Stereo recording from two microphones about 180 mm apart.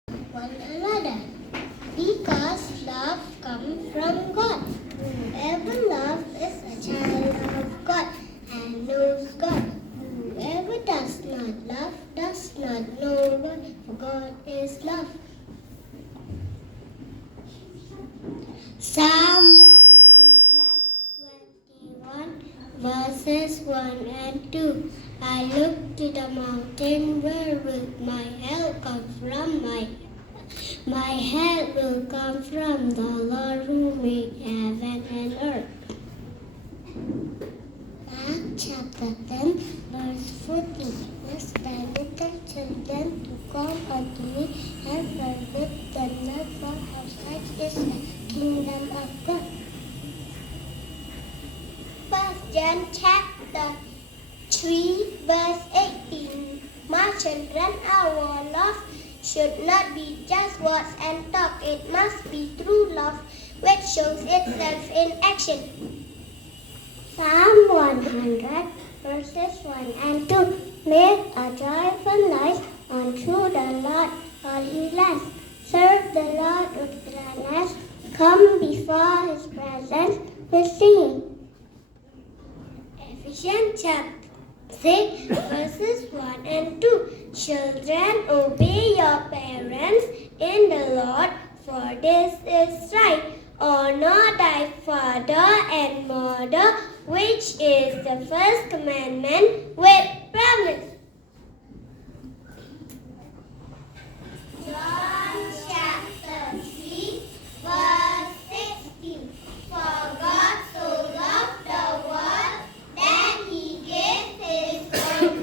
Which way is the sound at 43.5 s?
30° left (ahead or behind).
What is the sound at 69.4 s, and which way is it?
A woman's voice, 35° left (ahead or behind).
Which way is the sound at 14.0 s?
35° left (ahead or behind).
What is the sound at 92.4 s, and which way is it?
A woman's voice, 35° left (ahead or behind).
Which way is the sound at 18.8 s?
35° left (ahead or behind).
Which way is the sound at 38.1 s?
35° left (ahead or behind).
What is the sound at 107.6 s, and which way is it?
Child singing, 35° left (ahead or behind).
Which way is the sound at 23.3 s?
35° left (ahead or behind).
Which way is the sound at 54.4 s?
35° left (ahead or behind).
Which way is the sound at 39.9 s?
35° left (ahead or behind).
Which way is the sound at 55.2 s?
35° left (ahead or behind).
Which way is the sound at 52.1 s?
35° left (ahead or behind).